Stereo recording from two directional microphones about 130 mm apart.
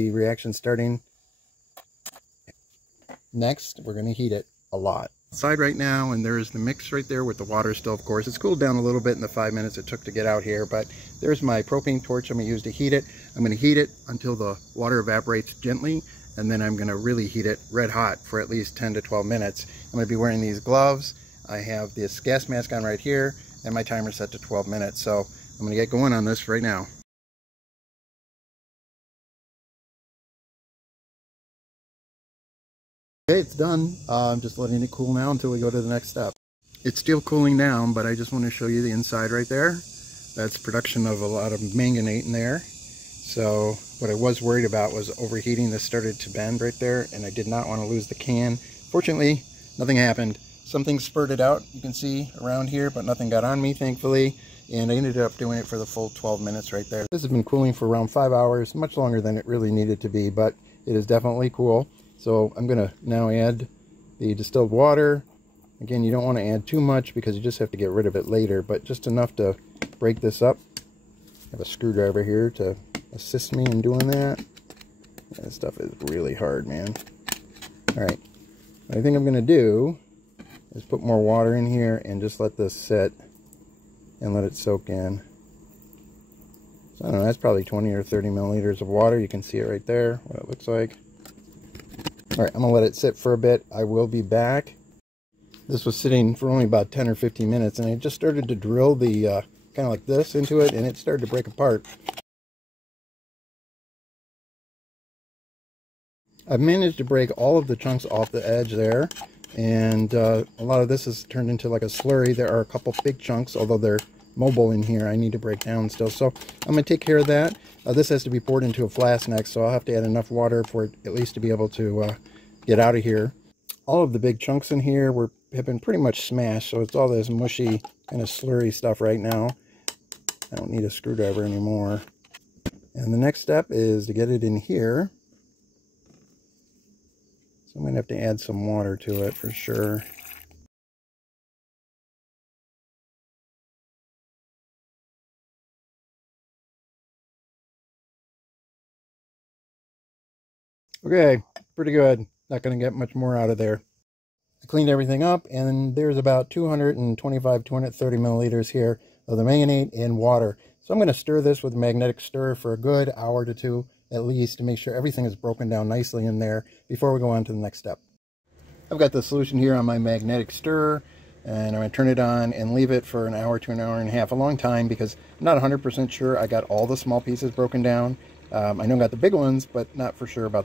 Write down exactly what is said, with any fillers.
The reaction starting. Next, we're going to heat it a lot. Outside right now, and there's the mix right there with the water still, of course. It's cooled down a little bit in the five minutes it took to get out here, but there's my propane torch I'm going to use to heat it. I'm going to heat it until the water evaporates gently, and then I'm going to really heat it red hot for at least ten to twelve minutes. I'm going to be wearing these gloves. I have this gas mask on right here, and my timer set to twelve minutes. So I'm going to get going on this right now. Okay, it's done. Uh, I'm just letting it cool now until we go to the next step. It's still cooling down, but I just want to show you the inside right there. That's production of a lot of manganate in there. So what I was worried about was overheating. This started to bend right there, and I did not want to lose the can. Fortunately, nothing happened. Something spurted out, you can see around here, but nothing got on me, thankfully. And I ended up doing it for the full twelve minutes right there. This has been cooling for around five hours, much longer than it really needed to be, but it is definitely cool. So I'm going to now add the distilled water. Again, you don't want to add too much because you just have to get rid of it later, but just enough to break this up. I have a screwdriver here to assist me in doing that. Yeah, this stuff is really hard, man. Alright, what I think I'm going to do is put more water in here and just let this sit and let it soak in. So I don't know, that's probably twenty or thirty milliliters of water. You can see it right there, what it looks like. Alright, I'm going to let it sit for a bit. I will be back. This was sitting for only about ten or fifteen minutes, and I just started to drill the, uh, kind of like this into it, and it started to break apart. I've managed to break all of the chunks off the edge there, and uh, a lot of this has turned into like a slurry. There are a couple big chunks, although they're mobile in here. I need to break down still, so I'm going to take care of that. Uh, this has to be poured into a flask next, so I'll have to add enough water for it at least to be able to uh, get out of here. All of the big chunks in here were have been pretty much smashed, so it's all this mushy kind of slurry stuff right now. I don't need a screwdriver anymore. And the next step is to get it in here. So I'm going to have to add some water to it for sure. Okay, pretty good. Not going to get much more out of there. I cleaned everything up, and there's about two hundred twenty-five, two hundred thirty milliliters here of the manganate and water. So I'm going to stir this with a magnetic stirrer for a good hour to two at least to make sure everything is broken down nicely in there before we go on to the next step. I've got the solution here on my magnetic stirrer, and I'm going to turn it on and leave it for an hour to an hour and a half, a long time, because I'm not one hundred percent sure I got all the small pieces broken down. Um, I know I got the big ones, but not for sure about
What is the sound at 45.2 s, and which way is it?
Speech, 10° left (ahead or behind).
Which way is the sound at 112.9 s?
5° left (ahead or behind).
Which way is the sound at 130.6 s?
20° left (ahead or behind).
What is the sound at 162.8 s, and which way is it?
Speech, 30° left (ahead or behind).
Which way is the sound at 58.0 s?
20° left (ahead or behind).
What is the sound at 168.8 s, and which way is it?
Speech, 10° right (ahead or behind).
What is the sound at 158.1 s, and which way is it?
Speech, 15° left (ahead or behind).